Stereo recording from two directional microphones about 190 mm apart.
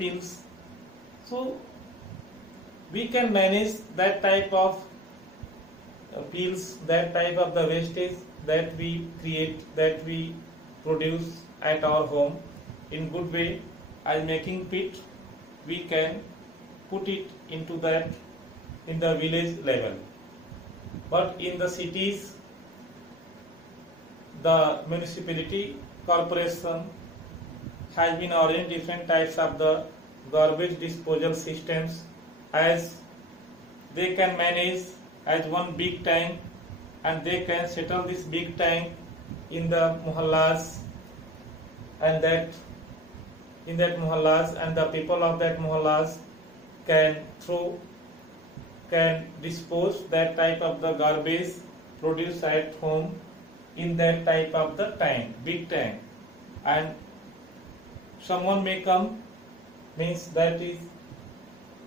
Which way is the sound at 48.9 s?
15° left (ahead or behind).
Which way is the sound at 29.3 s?
15° left (ahead or behind).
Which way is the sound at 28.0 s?
35° left (ahead or behind).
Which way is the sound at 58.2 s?
35° left (ahead or behind).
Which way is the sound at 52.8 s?
25° left (ahead or behind).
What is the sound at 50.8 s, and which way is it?
A man's voice, 30° left (ahead or behind).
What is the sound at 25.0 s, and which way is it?
A man's voice, 15° left (ahead or behind).